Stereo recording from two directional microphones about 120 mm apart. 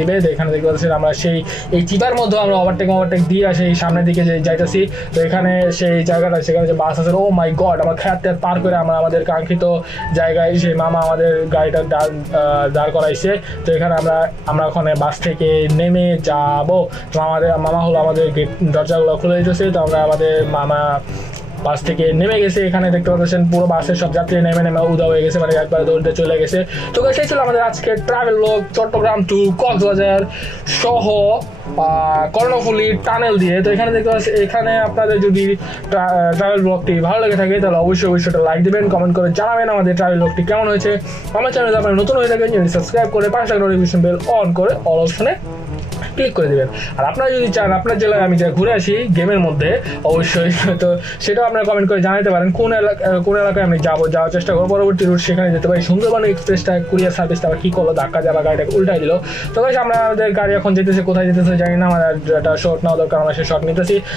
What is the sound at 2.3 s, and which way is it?
Speech, 30° left (ahead or behind).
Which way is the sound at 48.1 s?
5° left (ahead or behind).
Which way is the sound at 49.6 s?
Centre (ahead or behind).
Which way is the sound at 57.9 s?
5° left (ahead or behind).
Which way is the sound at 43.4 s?
20° left (ahead or behind).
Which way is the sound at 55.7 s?
Centre (ahead or behind).